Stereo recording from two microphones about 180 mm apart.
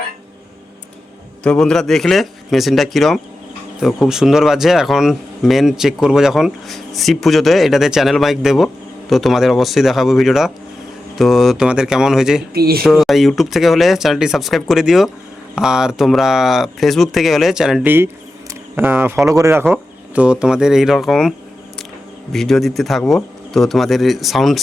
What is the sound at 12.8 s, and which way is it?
Speech, centre (ahead or behind).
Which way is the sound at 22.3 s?
Centre (ahead or behind).